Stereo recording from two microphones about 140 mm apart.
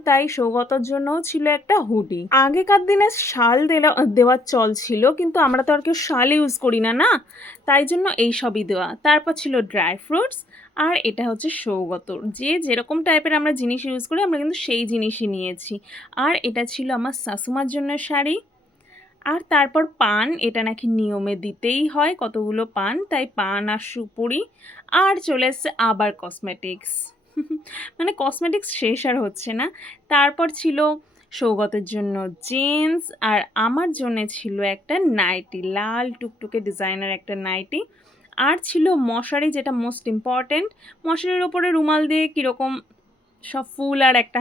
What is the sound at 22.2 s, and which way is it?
Speech, 10° left (ahead or behind).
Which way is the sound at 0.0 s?
20° left (ahead or behind).